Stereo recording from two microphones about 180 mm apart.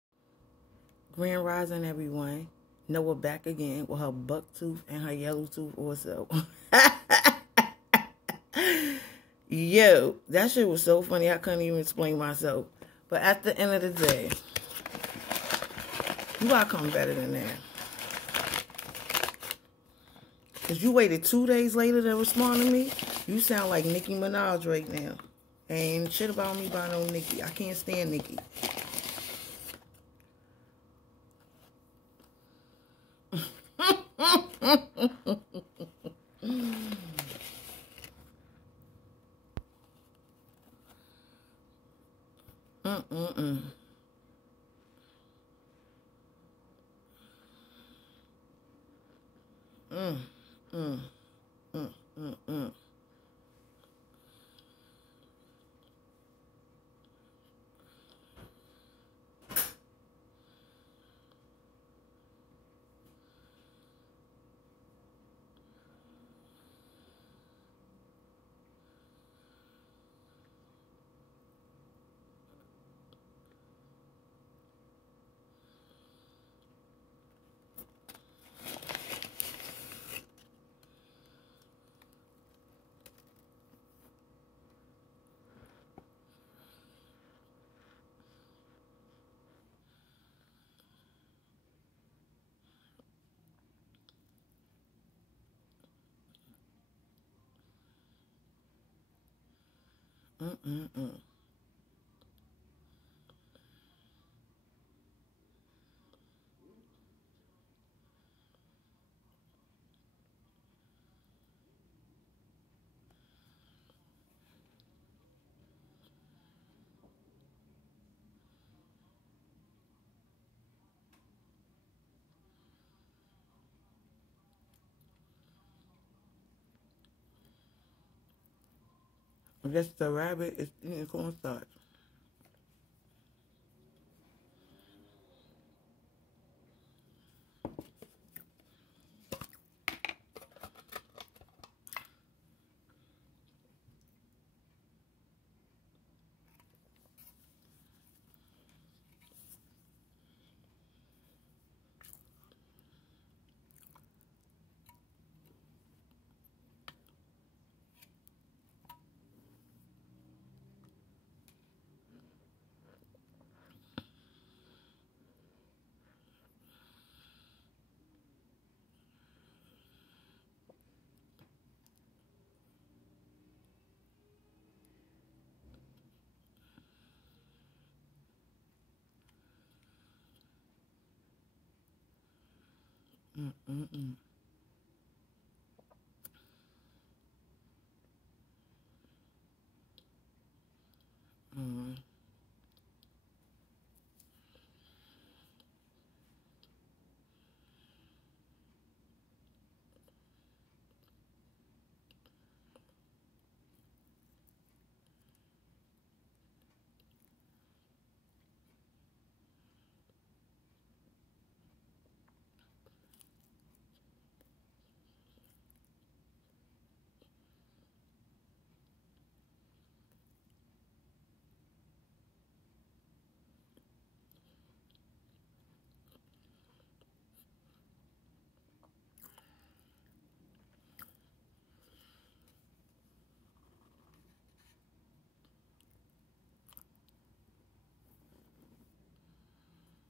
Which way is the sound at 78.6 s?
20° left (ahead or behind).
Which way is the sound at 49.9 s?
5° right (ahead or behind).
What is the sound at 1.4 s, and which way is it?
A man's voice, centre (ahead or behind).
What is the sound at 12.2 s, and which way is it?
A man's voice, centre (ahead or behind).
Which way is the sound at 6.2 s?
Centre (ahead or behind).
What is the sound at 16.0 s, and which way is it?
Speech, 10° left (ahead or behind).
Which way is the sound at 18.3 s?
10° left (ahead or behind).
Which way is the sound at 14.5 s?
20° left (ahead or behind).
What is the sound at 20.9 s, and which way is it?
A man's voice, centre (ahead or behind).